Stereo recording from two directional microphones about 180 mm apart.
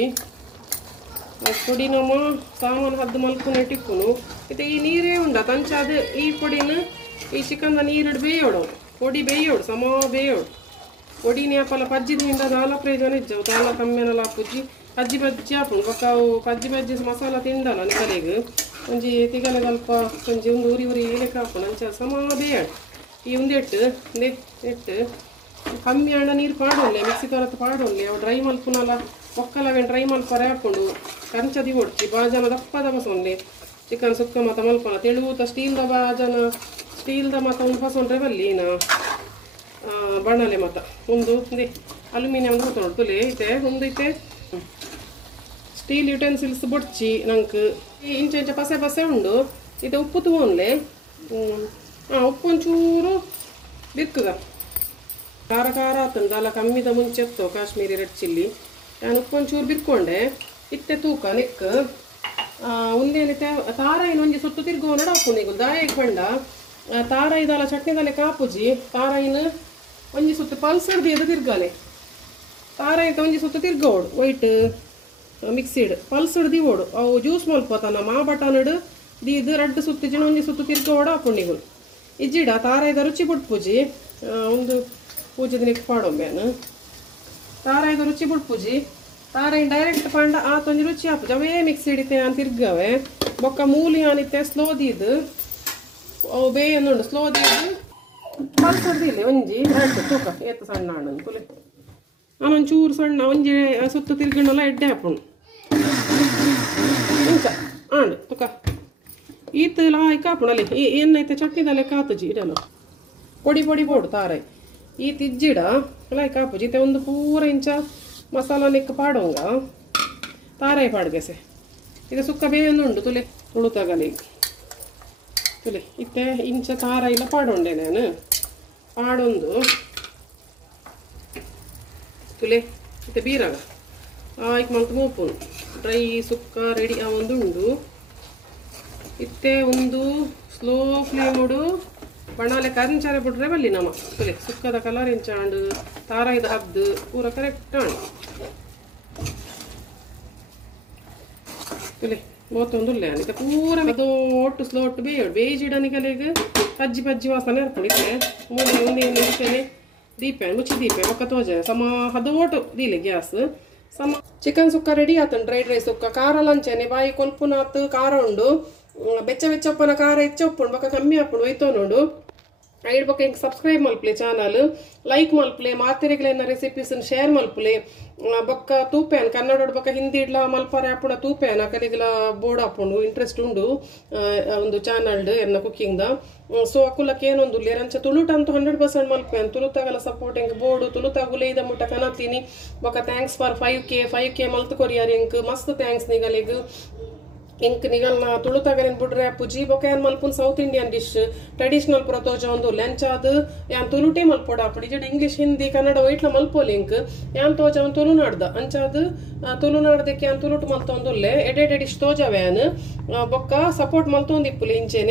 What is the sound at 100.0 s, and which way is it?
Speech, 5° right (ahead or behind).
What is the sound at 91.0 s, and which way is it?
A woman's voice, 55° left (ahead or behind).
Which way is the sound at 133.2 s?
55° left (ahead or behind).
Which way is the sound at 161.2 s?
45° left (ahead or behind).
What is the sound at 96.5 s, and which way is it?
A woman's voice, 45° left (ahead or behind).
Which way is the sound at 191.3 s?
45° left (ahead or behind).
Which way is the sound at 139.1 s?
60° left (ahead or behind).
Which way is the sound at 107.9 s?
25° right (ahead or behind).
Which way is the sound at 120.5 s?
45° left (ahead or behind).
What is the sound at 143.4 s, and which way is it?
Speech, 60° left (ahead or behind).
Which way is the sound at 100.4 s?
15° right (ahead or behind).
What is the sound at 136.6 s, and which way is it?
Speech, 55° left (ahead or behind).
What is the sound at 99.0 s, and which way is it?
Speech, 15° right (ahead or behind).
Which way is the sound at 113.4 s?
45° left (ahead or behind).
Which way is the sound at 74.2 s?
45° left (ahead or behind).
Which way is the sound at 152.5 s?
55° left (ahead or behind).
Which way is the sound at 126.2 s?
35° left (ahead or behind).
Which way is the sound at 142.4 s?
60° left (ahead or behind).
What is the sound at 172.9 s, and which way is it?
Speech, 60° left (ahead or behind).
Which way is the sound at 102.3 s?
40° right (ahead or behind).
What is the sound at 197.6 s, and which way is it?
Speech, 45° left (ahead or behind).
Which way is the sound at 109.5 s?
40° right (ahead or behind).